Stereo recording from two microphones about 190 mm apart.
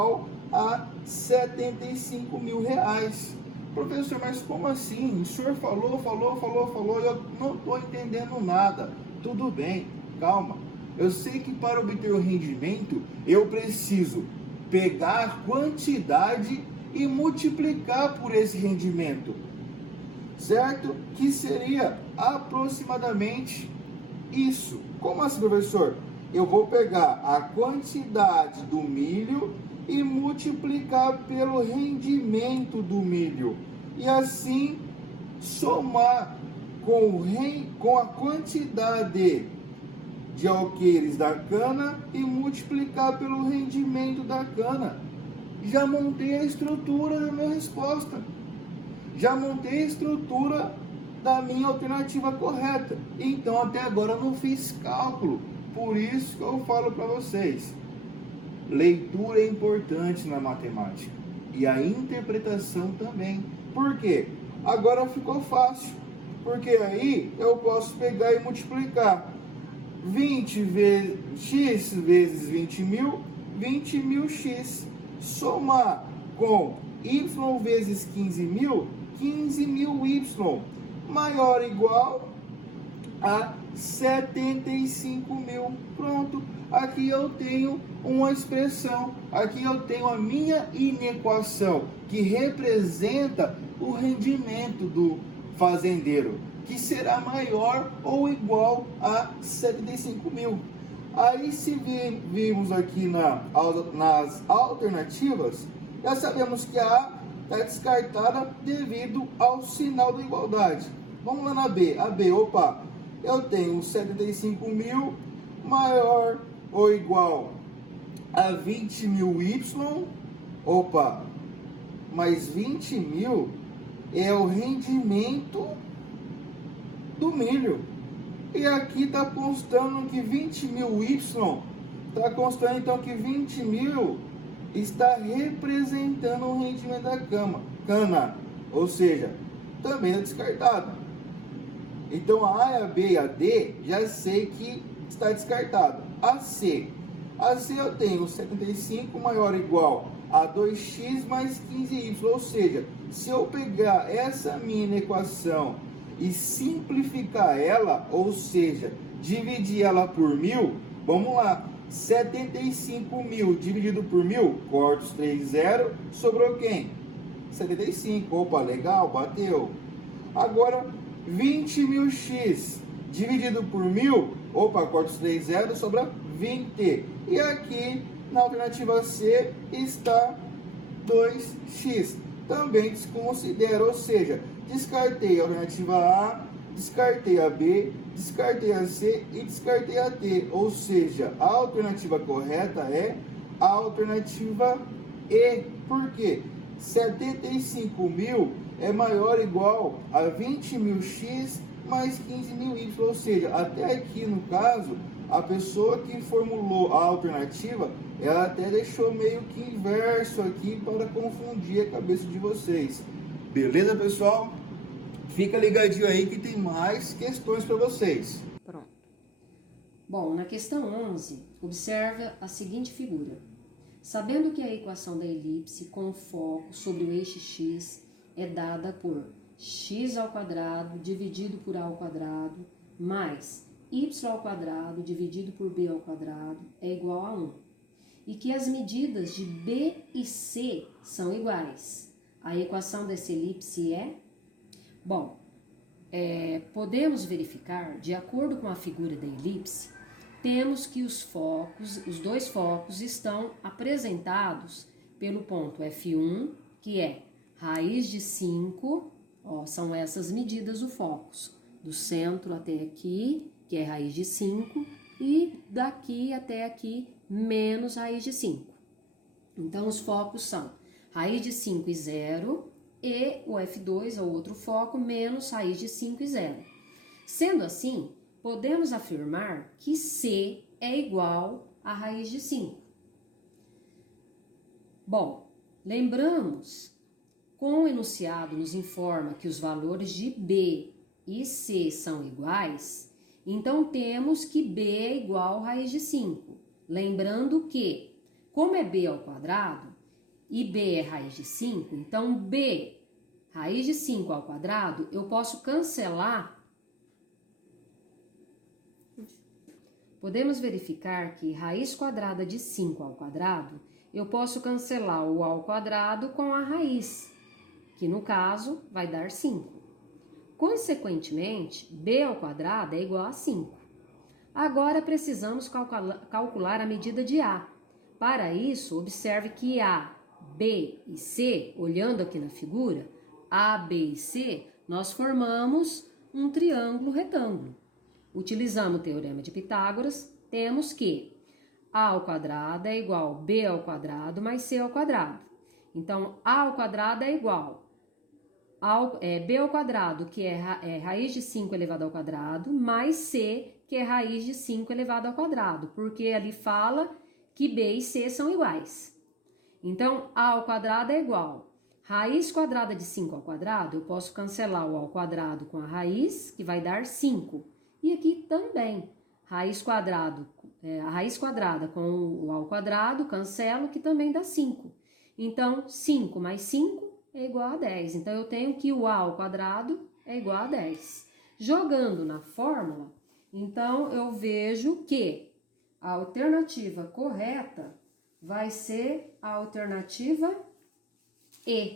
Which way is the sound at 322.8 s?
55° right (ahead or behind).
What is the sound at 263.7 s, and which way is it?
Speech, 55° right (ahead or behind).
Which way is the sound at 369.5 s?
60° right (ahead or behind).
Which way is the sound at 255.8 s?
60° right (ahead or behind).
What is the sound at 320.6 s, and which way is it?
Speech, 55° right (ahead or behind).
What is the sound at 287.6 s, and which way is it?
Speech, 55° right (ahead or behind).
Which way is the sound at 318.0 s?
55° right (ahead or behind).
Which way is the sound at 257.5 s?
60° right (ahead or behind).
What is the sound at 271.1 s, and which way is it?
Speech, 60° right (ahead or behind).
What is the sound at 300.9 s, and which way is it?
Speech, 60° right (ahead or behind).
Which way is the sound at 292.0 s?
60° right (ahead or behind).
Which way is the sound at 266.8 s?
60° right (ahead or behind).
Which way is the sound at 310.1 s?
55° right (ahead or behind).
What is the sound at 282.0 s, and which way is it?
A woman's voice, 15° right (ahead or behind).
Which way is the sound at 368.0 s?
60° right (ahead or behind).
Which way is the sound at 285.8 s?
60° right (ahead or behind).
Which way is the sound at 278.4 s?
60° right (ahead or behind).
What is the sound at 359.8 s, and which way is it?
A woman's voice, 60° right (ahead or behind).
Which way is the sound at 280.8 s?
65° right (ahead or behind).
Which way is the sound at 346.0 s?
55° right (ahead or behind).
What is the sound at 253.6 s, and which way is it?
Speech, 60° right (ahead or behind).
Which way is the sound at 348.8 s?
60° right (ahead or behind).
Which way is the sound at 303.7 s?
55° right (ahead or behind).